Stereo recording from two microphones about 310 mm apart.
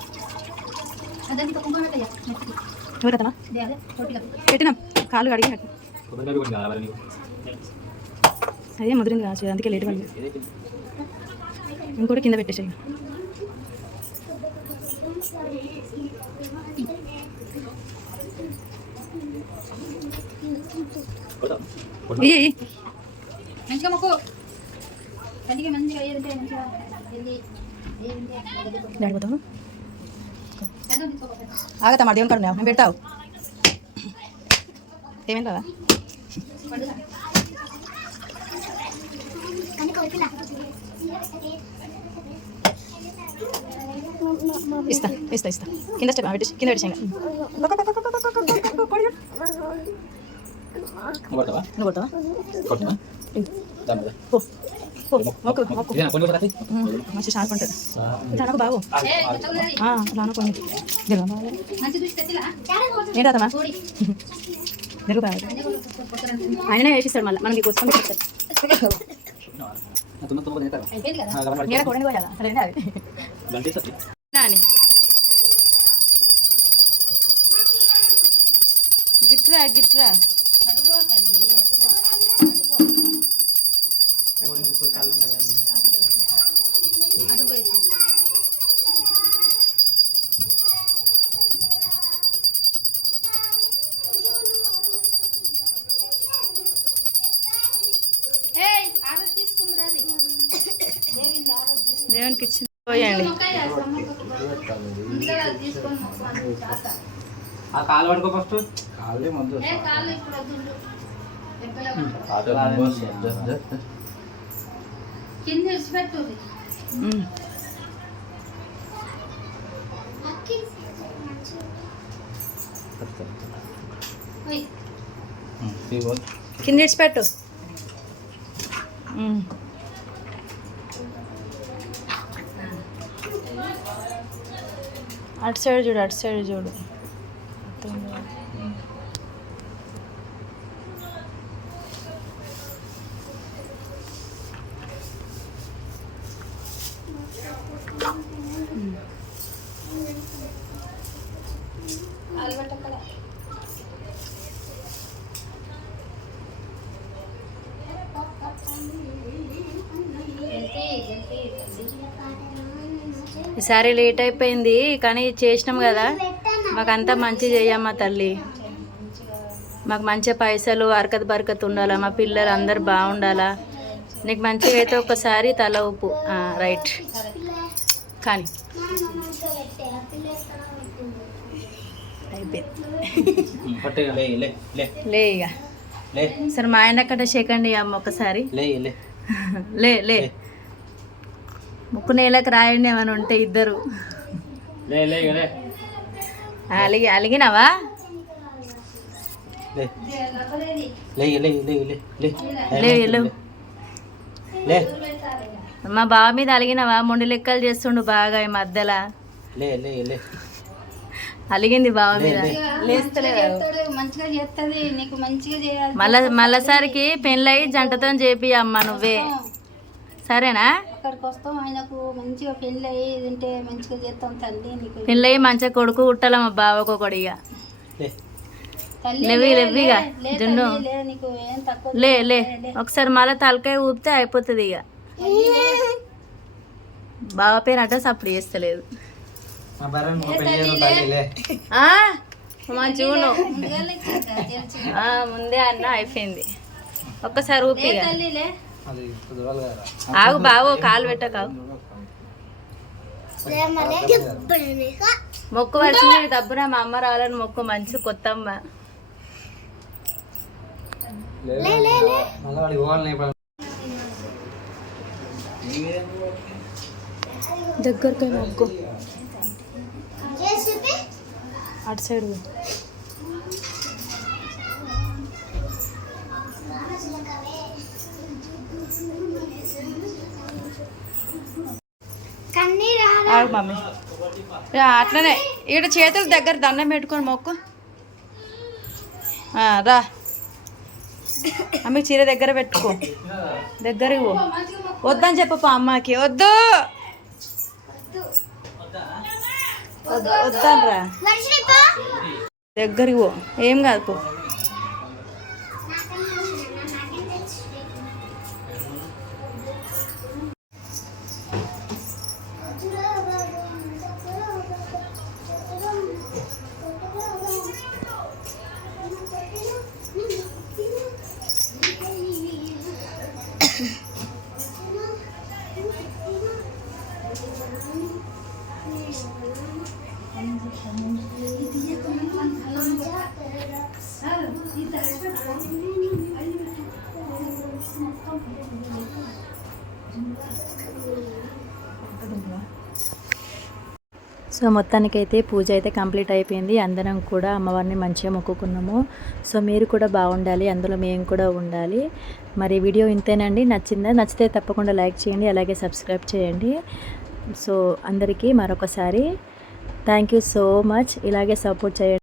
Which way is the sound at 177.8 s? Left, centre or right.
Centre.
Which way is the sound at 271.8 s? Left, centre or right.
Centre.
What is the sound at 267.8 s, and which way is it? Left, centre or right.
A woman's voice, centre.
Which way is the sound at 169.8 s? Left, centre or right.
Centre.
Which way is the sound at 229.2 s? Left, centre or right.
Centre.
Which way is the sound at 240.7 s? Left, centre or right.
Centre.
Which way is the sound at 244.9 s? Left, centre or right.
Centre.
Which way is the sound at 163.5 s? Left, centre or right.
Centre.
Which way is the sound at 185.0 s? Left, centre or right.
Centre.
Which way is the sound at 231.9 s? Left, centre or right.
Centre.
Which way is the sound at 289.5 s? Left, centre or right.
Centre.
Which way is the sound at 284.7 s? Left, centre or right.
Centre.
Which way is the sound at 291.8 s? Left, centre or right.
Centre.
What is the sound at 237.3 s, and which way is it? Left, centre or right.
A woman's voice, centre.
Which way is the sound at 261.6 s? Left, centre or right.
Left.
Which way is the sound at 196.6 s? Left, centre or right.
Centre.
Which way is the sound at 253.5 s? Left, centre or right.
Left.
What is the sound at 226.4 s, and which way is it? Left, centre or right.
A woman's voice, centre.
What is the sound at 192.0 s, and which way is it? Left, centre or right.
A woman's voice, centre.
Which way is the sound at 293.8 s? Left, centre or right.
Centre.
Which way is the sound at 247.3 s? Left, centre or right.
Centre.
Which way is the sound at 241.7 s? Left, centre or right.
Centre.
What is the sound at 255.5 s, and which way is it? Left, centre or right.
A woman's voice, centre.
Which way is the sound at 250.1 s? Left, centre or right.
Centre.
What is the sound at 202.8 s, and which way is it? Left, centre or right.
A woman's voice, centre.